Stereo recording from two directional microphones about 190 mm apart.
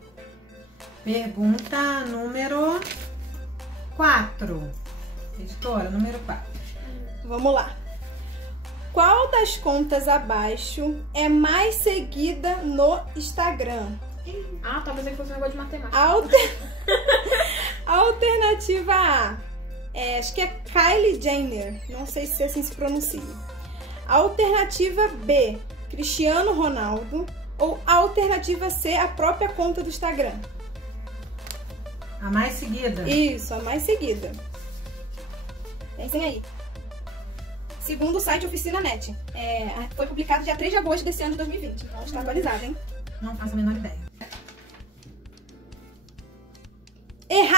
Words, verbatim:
Pergunta número quatro. Editora, número quatro. Vamos lá. Qual das contas abaixo é mais seguida no Instagram? Ah, talvez ele fosse um negócio de matemática. Alter... Alternativa A. É, acho que é Kylie Jenner. Não sei se assim se pronuncia. Alternativa B. Cristiano Ronaldo. Ou alternativa C. A própria conta do Instagram. A mais seguida? Isso, a mais seguida. Pensem aí. Segundo o site Oficina Net. É, foi publicado dia três de agosto desse ano de dois mil e vinte. Então está atualizado, hein? Não faço a menor ideia. Errado!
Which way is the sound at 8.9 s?
35° right (ahead or behind).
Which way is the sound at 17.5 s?
35° right (ahead or behind).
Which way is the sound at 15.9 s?
30° right (ahead or behind).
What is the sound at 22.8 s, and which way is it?
Speech, centre (ahead or behind).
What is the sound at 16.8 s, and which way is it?
Chuckle, 15° left (ahead or behind).